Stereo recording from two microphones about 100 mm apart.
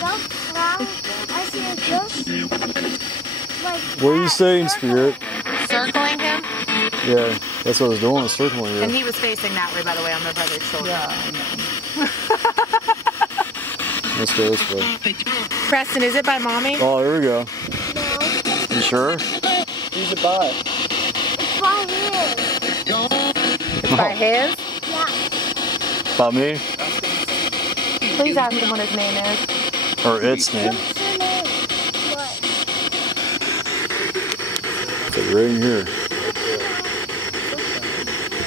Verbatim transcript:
What are you saying, Spirit? Circling him? Yeah, that's what I was doing, circling him. And he was facing that way, by the way, on my brother's shoulder. Yeah, I know. Let's go this way. Preston, is it by Mommy? Oh, here we go. No. You sure? Who's it by? It's by his. It's by his? Yeah. By me? Please ask him what his name is. Or its name. It's like right in here.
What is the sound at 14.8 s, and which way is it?
Speech, 35° left (ahead or behind).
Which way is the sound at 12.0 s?
30° left (ahead or behind).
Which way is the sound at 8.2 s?
30° left (ahead or behind).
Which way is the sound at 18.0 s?
35° left (ahead or behind).